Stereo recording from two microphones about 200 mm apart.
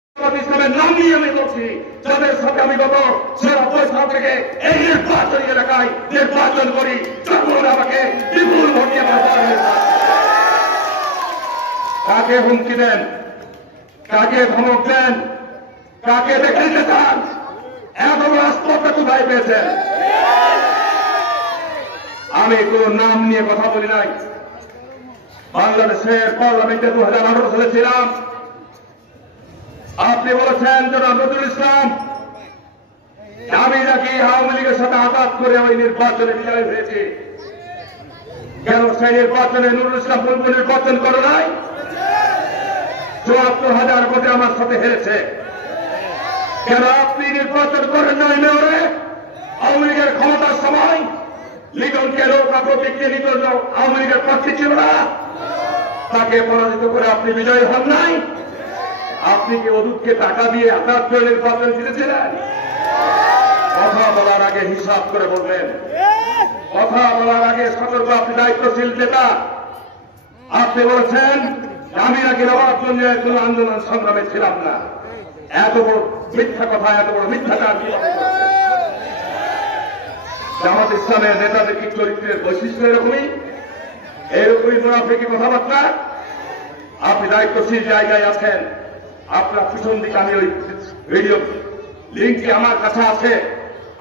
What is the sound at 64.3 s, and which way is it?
A man's voice, 55° left (ahead or behind).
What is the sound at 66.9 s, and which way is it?
A man's voice, 55° left (ahead or behind).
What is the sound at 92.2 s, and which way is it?
A man's voice, 55° left (ahead or behind).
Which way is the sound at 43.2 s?
55° left (ahead or behind).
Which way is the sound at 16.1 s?
55° left (ahead or behind).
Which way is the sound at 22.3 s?
55° left (ahead or behind).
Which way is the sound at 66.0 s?
35° left (ahead or behind).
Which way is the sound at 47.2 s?
55° left (ahead or behind).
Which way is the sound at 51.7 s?
55° left (ahead or behind).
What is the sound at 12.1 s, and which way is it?
A man's voice, 55° left (ahead or behind).